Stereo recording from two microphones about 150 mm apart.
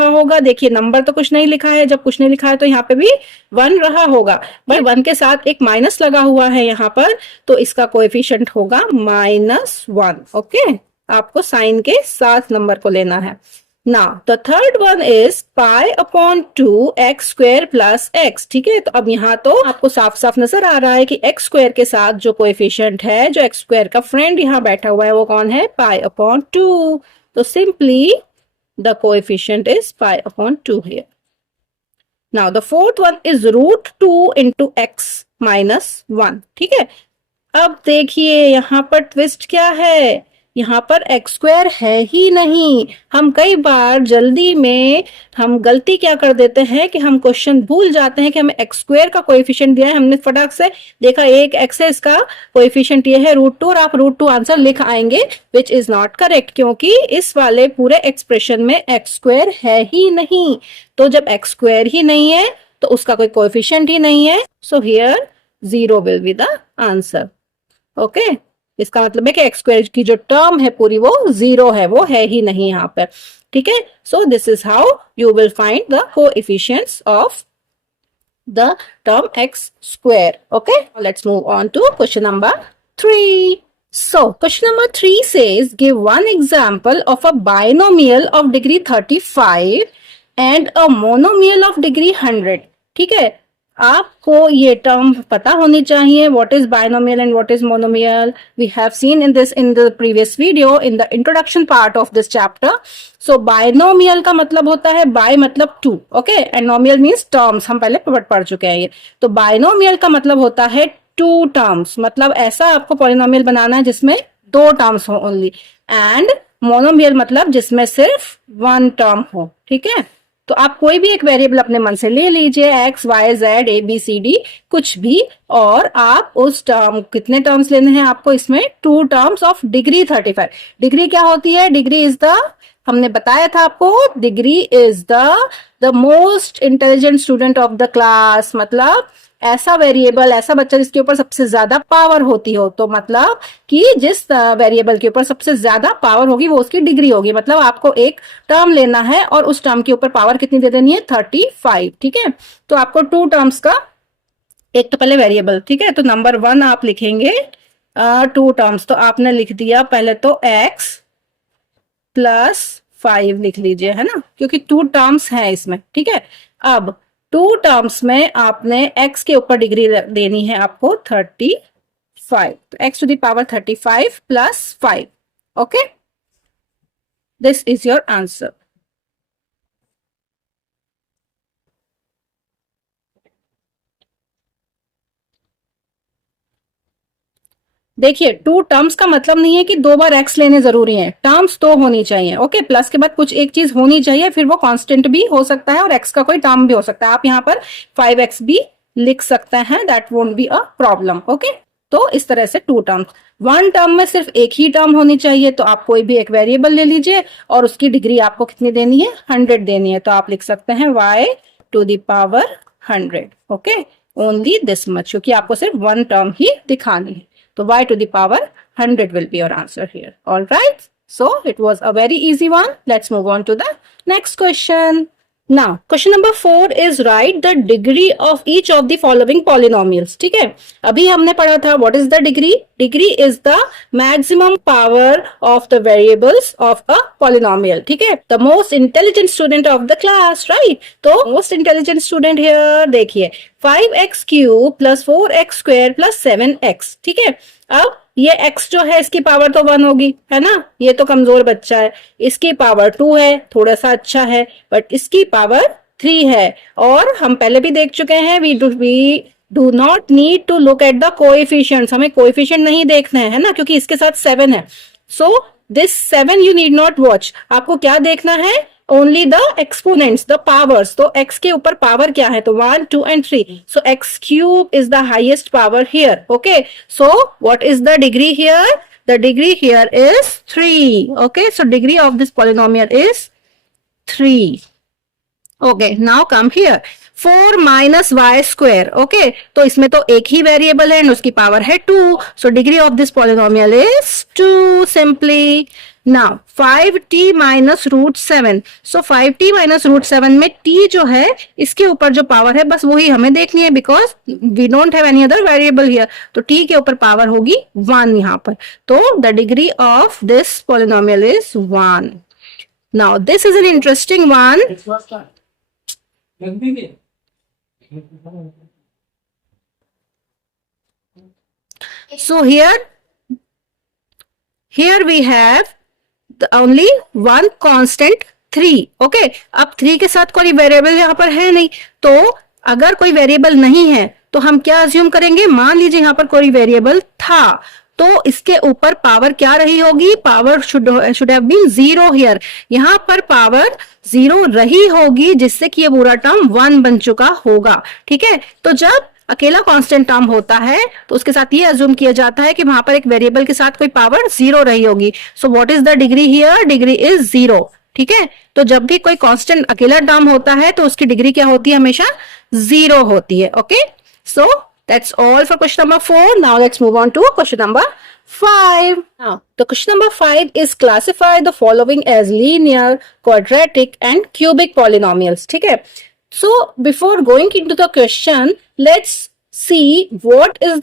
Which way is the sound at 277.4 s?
50° right (ahead or behind).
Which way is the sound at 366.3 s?
50° right (ahead or behind).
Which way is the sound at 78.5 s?
40° right (ahead or behind).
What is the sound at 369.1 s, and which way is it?
A woman's voice, 40° right (ahead or behind).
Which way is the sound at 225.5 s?
45° right (ahead or behind).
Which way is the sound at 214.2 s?
40° right (ahead or behind).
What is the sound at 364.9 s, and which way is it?
A woman's voice, 90° right.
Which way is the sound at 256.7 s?
50° right (ahead or behind).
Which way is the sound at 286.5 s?
90° right.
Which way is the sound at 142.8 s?
30° right (ahead or behind).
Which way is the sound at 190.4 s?
30° right (ahead or behind).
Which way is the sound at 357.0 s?
90° right.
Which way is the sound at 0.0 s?
50° right (ahead or behind).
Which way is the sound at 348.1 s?
90° right.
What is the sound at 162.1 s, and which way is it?
A woman's voice, 45° right (ahead or behind).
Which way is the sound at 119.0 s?
45° right (ahead or behind).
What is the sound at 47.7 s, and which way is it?
A woman's voice, 45° right (ahead or behind).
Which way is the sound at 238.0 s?
35° right (ahead or behind).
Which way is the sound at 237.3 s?
25° right (ahead or behind).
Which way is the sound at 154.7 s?
45° right (ahead or behind).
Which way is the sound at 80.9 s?
40° right (ahead or behind).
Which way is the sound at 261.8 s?
45° right (ahead or behind).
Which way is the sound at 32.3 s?
50° right (ahead or behind).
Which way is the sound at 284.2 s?
90° right.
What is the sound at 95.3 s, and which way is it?
A woman's voice, 40° right (ahead or behind).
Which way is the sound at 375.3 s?
20° right (ahead or behind).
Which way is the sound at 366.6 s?
30° right (ahead or behind).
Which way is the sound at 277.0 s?
30° right (ahead or behind).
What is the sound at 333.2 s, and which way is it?
A woman's voice, 90° right.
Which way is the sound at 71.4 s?
30° right (ahead or behind).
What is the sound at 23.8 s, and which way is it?
Speech, 45° right (ahead or behind).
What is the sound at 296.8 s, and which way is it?
Speech, 90° right.